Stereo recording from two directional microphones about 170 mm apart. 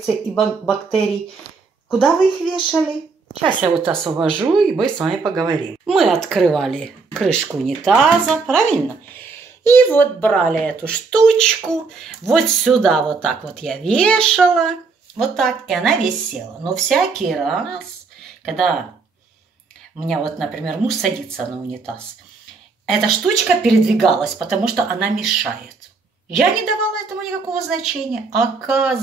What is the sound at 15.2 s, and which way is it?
Speech, centre (ahead or behind).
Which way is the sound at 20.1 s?
Centre (ahead or behind).